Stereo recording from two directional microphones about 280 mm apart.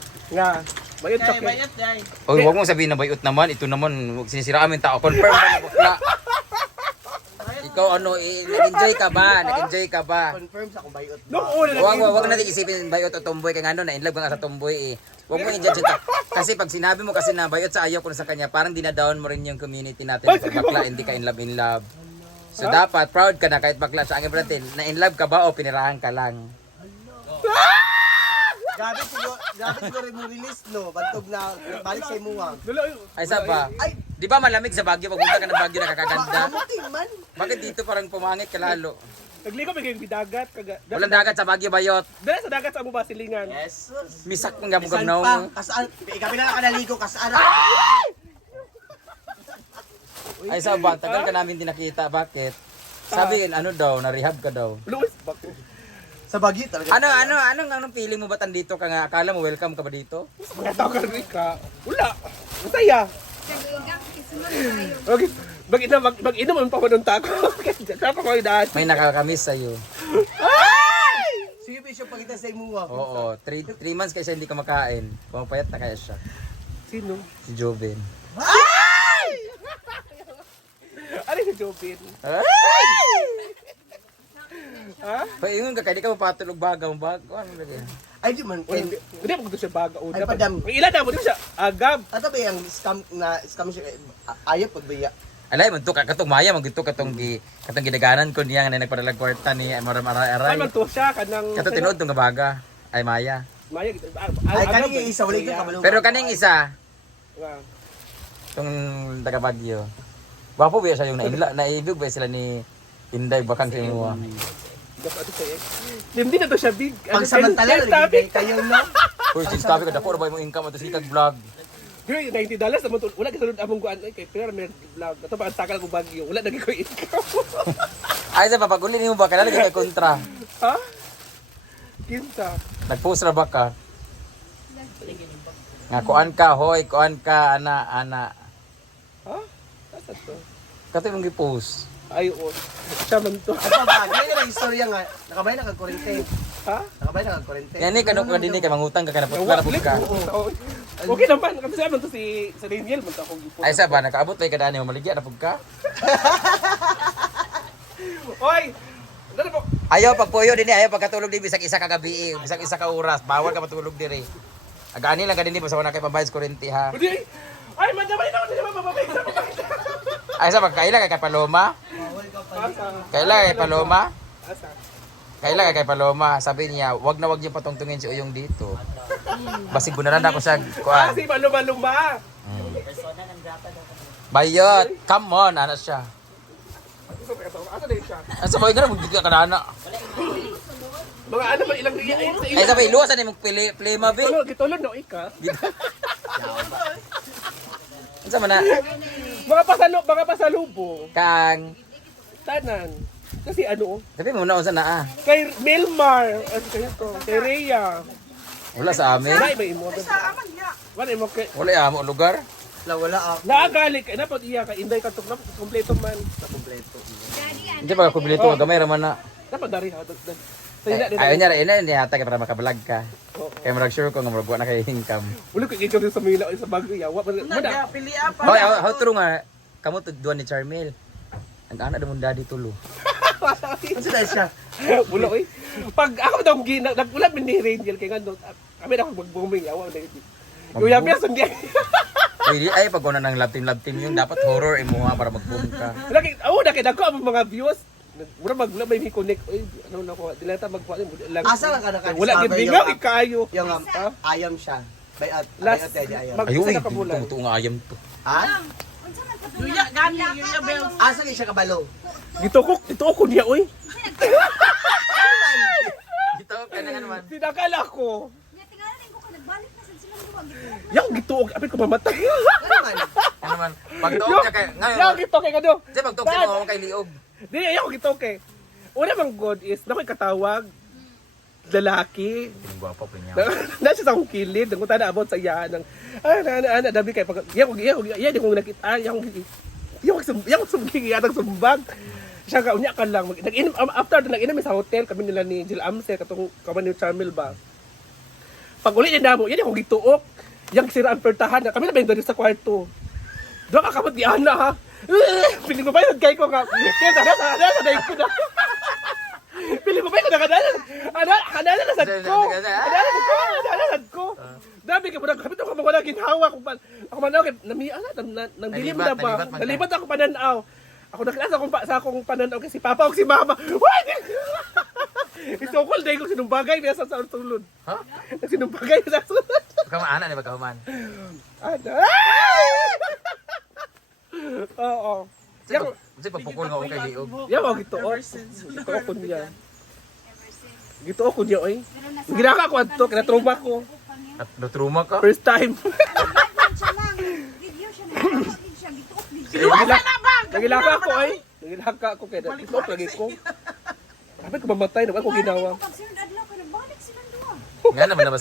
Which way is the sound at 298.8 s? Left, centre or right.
Centre.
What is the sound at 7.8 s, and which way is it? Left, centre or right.
Speech, centre.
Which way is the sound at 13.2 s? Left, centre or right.
Centre.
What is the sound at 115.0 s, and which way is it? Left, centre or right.
Speech, centre.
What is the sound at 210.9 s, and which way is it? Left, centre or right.
Speech, centre.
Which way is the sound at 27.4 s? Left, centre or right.
Centre.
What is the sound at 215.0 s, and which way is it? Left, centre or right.
Speech, centre.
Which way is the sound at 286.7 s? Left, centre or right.
Centre.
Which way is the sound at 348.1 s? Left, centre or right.
Centre.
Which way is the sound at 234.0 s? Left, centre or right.
Centre.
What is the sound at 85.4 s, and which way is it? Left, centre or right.
Speech, centre.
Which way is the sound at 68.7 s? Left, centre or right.
Centre.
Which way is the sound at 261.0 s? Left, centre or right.
Right.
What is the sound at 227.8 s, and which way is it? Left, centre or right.
Speech, centre.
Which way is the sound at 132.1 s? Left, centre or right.
Centre.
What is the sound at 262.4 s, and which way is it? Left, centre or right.
Speech, centre.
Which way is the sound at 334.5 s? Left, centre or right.
Centre.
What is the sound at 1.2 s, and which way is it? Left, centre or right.
Speech, centre.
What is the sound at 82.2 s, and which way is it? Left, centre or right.
Speech, centre.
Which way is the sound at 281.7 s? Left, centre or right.
Centre.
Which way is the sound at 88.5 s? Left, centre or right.
Centre.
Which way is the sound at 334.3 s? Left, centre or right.
Centre.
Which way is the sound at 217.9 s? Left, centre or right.
Centre.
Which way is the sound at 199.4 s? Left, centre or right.
Centre.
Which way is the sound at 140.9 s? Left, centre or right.
Centre.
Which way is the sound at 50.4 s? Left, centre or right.
Right.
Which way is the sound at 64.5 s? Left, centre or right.
Centre.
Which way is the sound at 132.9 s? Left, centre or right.
Centre.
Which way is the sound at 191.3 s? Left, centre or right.
Centre.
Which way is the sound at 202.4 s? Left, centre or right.
Centre.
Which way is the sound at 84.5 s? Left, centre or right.
Centre.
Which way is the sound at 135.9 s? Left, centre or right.
Centre.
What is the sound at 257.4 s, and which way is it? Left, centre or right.
Speech, centre.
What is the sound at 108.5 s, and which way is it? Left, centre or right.
Speech, centre.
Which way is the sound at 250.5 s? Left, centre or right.
Centre.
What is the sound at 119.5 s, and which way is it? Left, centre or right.
Speech, centre.